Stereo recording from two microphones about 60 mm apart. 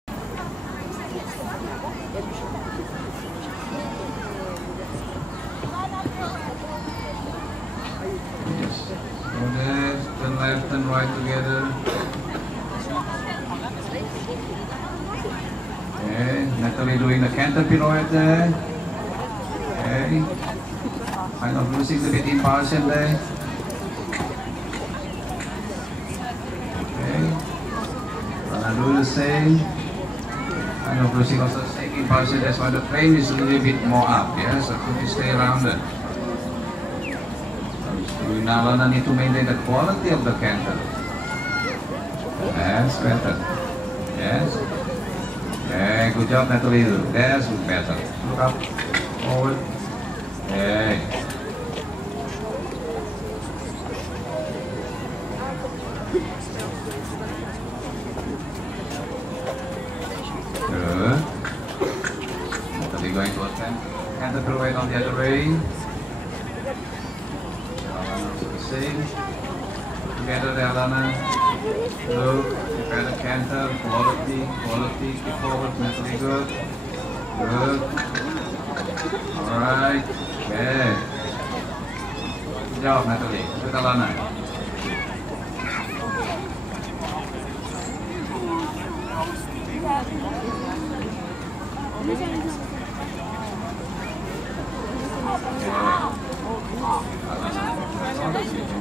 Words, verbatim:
Turn left and right together. Okay, Natalie doing the canter pirouette there. Okay, kind of losing a bit impulsion there. Okay, gonna do the same. Kind of losing also the same impulsion. That's why the frame is a little bit more up. Yeah, so to stay rounded. We now need to maintain the quality of the canter. That's better. Yes. Okay, good job, Natalie. That's better. Look up, forward. Okay. Good. Natalie going to attempt canter pirouette on the other way. Same. Together, Alana. Look, prepare the canter, quality, quality, keep forward, Natalie, good. Good. Alright. Okay. Good job, Natalie. Good, Alana. Okay. Alana.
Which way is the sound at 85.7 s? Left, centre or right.
Left.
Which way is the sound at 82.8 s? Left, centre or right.
Centre.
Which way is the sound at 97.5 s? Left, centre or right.
Centre.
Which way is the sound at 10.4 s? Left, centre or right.
Right.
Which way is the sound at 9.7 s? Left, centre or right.
Right.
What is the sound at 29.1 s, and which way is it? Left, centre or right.
Speech, centre.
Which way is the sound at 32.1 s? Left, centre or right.
Right.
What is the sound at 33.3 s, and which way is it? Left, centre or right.
A man's voice, right.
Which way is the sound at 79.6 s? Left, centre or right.
Right.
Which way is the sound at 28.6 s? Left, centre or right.
Centre.